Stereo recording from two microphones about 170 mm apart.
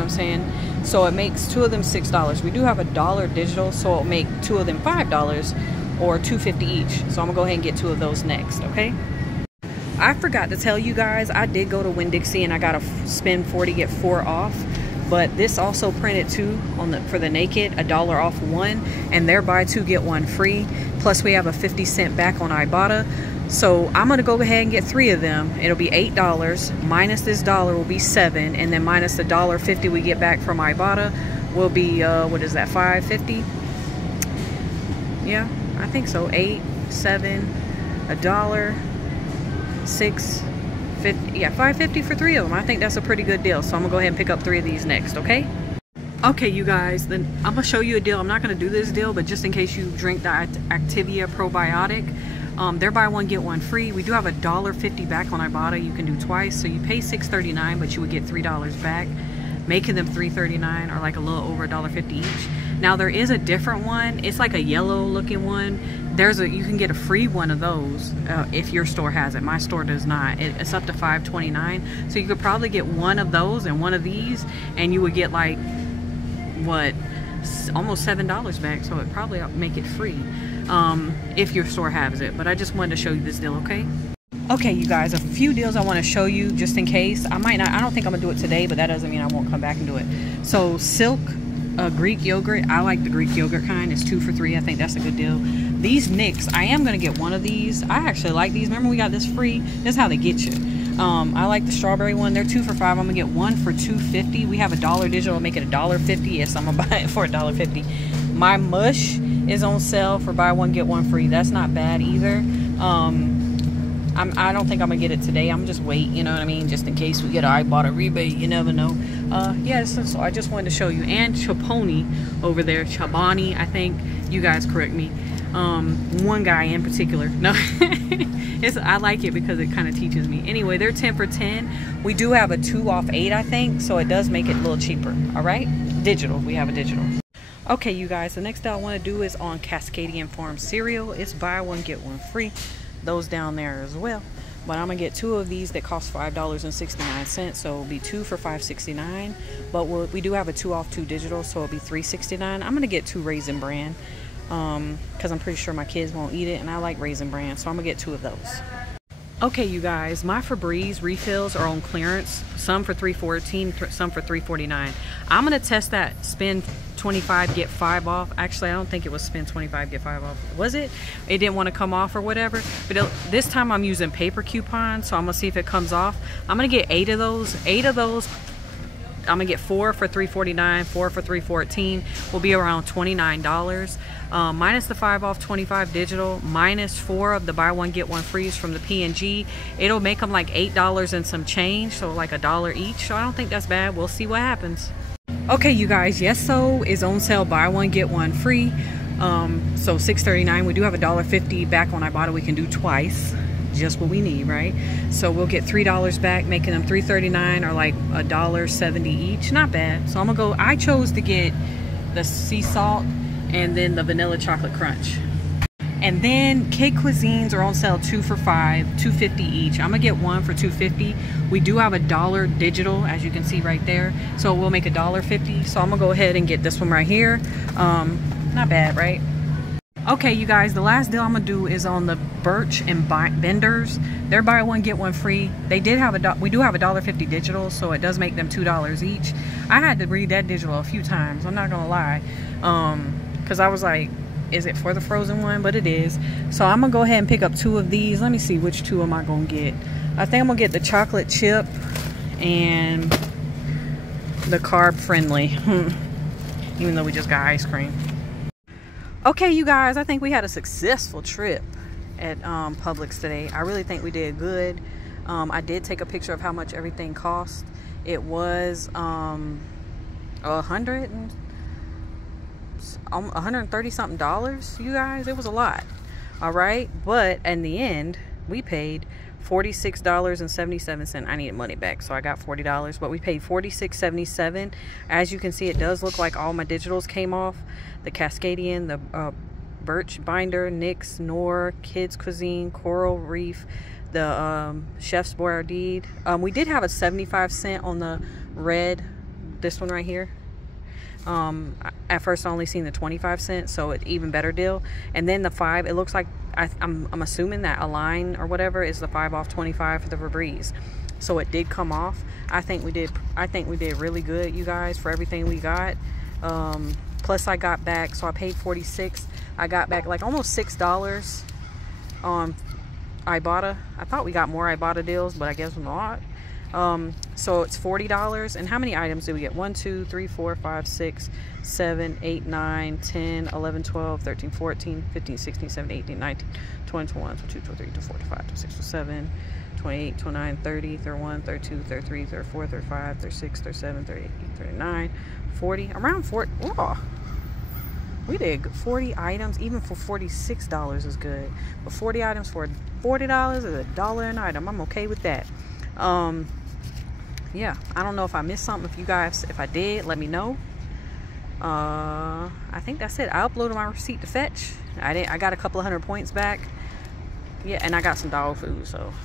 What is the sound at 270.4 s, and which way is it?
Speech, 15° right (ahead or behind).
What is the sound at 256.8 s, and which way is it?
Speech, 20° right (ahead or behind).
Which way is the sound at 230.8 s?
15° right (ahead or behind).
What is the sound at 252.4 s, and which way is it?
Speech, 30° right (ahead or behind).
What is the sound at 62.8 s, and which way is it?
Speech, 10° right (ahead or behind).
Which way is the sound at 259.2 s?
5° right (ahead or behind).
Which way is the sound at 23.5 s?
15° right (ahead or behind).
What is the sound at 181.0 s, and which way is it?
Speech, 10° left (ahead or behind).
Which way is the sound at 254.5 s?
20° right (ahead or behind).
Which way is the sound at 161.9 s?
Centre (ahead or behind).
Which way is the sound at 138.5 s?
10° right (ahead or behind).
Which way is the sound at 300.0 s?
5° right (ahead or behind).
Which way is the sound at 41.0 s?
10° right (ahead or behind).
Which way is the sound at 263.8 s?
20° right (ahead or behind).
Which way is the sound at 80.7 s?
5° right (ahead or behind).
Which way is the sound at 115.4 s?
10° right (ahead or behind).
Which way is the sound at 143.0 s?
Centre (ahead or behind).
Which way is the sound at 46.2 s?
5° right (ahead or behind).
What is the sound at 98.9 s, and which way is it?
Speech, centre (ahead or behind).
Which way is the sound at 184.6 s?
5° right (ahead or behind).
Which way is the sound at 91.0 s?
Centre (ahead or behind).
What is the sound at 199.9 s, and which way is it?
Speech, 10° right (ahead or behind).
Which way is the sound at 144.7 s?
Centre (ahead or behind).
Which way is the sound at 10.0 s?
5° right (ahead or behind).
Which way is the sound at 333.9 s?
5° left (ahead or behind).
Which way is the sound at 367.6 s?
10° right (ahead or behind).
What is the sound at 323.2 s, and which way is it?
Speech, 15° right (ahead or behind).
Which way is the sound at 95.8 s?
5° left (ahead or behind).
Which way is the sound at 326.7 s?
15° right (ahead or behind).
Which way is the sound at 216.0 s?
5° right (ahead or behind).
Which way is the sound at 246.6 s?
25° right (ahead or behind).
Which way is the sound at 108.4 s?
5° right (ahead or behind).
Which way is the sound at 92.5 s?
Centre (ahead or behind).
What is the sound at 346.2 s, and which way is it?
A woman's voice, 15° right (ahead or behind).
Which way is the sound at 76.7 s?
10° right (ahead or behind).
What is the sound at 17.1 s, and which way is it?
Speech, 5° right (ahead or behind).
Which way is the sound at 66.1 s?
15° right (ahead or behind).